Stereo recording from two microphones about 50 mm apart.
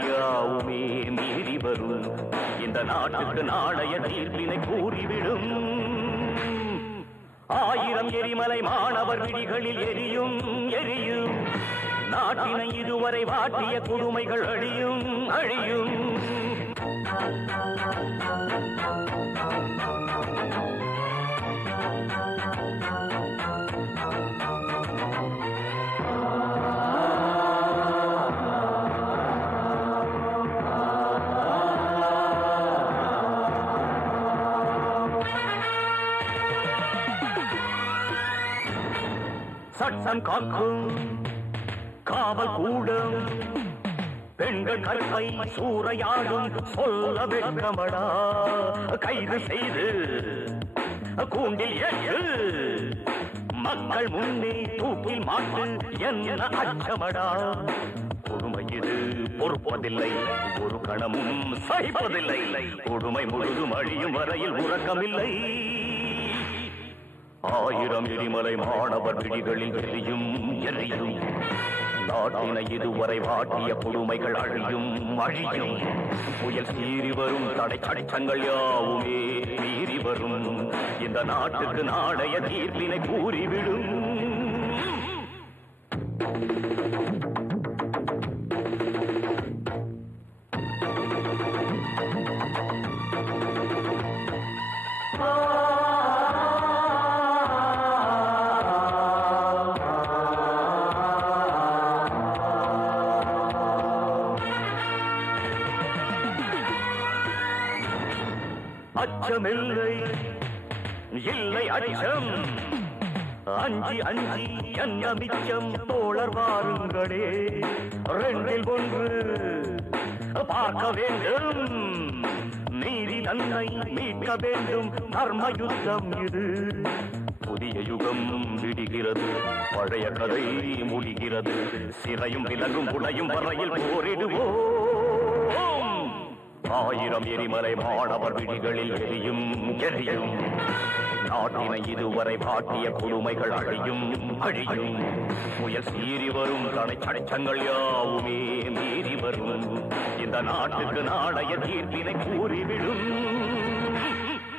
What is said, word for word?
யாவுமே மீறி வரும் இந்த நாட்டுக்கு நாளைய தீர்ப்பினை கூறிவிடும். ஆயிரம் எரிமலை மாணவர் விழிகளில் எரியும் எரியும். நாட்டினை இதுவரை வாட்டிய கொடுமைகள் அழியும் அழியும். சட்டம் காக்கும் காவல் கூடும் பெண்கள் கற்பை சூறையாடும் சொல்ல வெட்கமடா. கைது செய்து கூண்டில் ஏற்று மக்கள் முன்னே தூக்கில் மாட்டு என்ன அச்சமடா. கொடுமை இது பொறுப்பதில்லை ஒரு கணமும் சகிப்பதில்லை. கொடுமை முழுதும் அழியும் வரையில் உறக்கமில்லை. ஆயிரம் எரிமலை மாணவர் விழிகளில் எரியும் எரியும். நாட்டினை இதுவரை வாட்டிய கொடுமைகள் அழியும் அழியும். புயல் சீறி வரும் தடை சட்டங்கள் யாவுமே மீறி வரும் இந்த நாட்டுக்கு நாளைய தீர்ப்பினை கூறிவிடும். அச்சமில்லை இல்லை அச்சம் அஞ்சி அஞ்சி என்ன மிச்சம் தோழர் வாருங்களே. ரெண்டில் ஒன்று பார்க்க வேண்டும். நீதி தன்னை மீட்க வேண்டும். தர்ம யுத்தம் இது. புதிய யுகம் விடுகிறது. பழைய கதை முடிகிறது. சிறையும் விலங்கும் உடையும் வரையில் போரிடுவோம். ஆயிரம் எரிமலை மாணவர் விழிகளில் எரியும் எரியும். நாட்டினை இதுவரை வாட்டிய கொடுமைகள் அழியும் அழியும். புயல் சீறி வரும் தடை சட்டங்கள் யாவுமே மீறி வரும் இந்த நாட்டுக்கு நாளைய தீர்ப்பினை கூறிவிடும்.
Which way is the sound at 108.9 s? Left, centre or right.
Left.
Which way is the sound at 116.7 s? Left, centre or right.
Left.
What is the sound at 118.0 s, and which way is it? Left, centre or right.
Speech, left.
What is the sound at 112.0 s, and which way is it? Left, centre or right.
Speech, left.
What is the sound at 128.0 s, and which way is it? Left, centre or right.
Speech, left.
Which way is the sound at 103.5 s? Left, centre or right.
Left.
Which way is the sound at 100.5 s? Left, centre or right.
Left.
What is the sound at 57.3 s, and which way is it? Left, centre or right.
Music, left.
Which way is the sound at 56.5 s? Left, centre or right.
Left.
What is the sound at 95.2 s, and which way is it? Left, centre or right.
Music, left.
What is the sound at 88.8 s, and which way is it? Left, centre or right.
Music, left.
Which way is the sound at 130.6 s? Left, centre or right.
Left.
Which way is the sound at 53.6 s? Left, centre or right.
Left.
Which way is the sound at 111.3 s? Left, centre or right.
Left.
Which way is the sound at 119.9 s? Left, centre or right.
Left.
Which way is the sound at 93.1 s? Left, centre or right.
Left.